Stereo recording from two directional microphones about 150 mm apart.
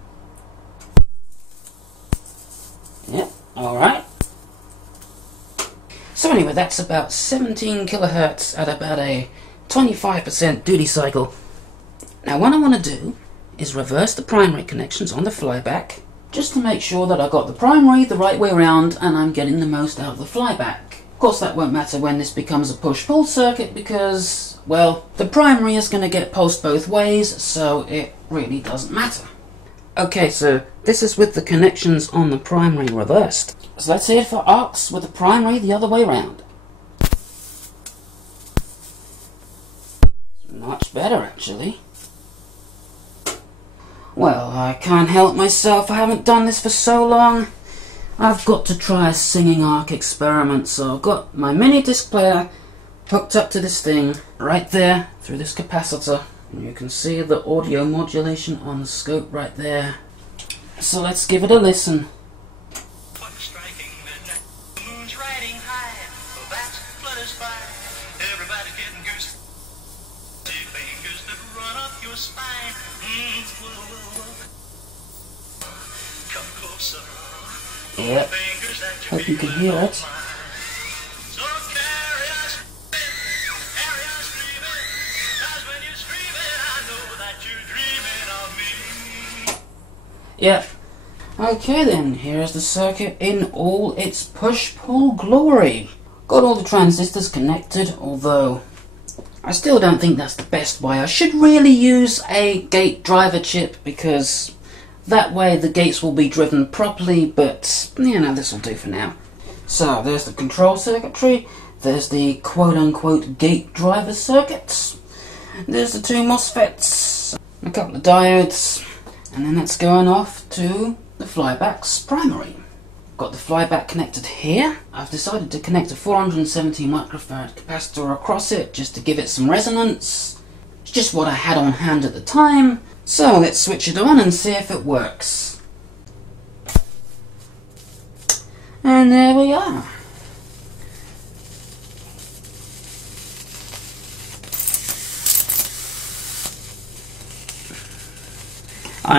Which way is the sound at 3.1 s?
30° right (ahead or behind).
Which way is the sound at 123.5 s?
5° right (ahead or behind).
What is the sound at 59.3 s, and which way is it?
Speech, 15° right (ahead or behind).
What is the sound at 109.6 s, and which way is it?
Speech, 10° left (ahead or behind).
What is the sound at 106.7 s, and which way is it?
Speech, centre (ahead or behind).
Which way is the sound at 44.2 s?
5° right (ahead or behind).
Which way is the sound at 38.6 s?
Centre (ahead or behind).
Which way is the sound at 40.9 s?
30° right (ahead or behind).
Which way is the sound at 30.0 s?
5° right (ahead or behind).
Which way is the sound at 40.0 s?
Centre (ahead or behind).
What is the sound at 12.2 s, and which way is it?
Speech, centre (ahead or behind).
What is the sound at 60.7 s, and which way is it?
Speech, 30° right (ahead or behind).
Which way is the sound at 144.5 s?
Centre (ahead or behind).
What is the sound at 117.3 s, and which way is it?
Speech, centre (ahead or behind).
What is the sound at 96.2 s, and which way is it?
Speech, 20° left (ahead or behind).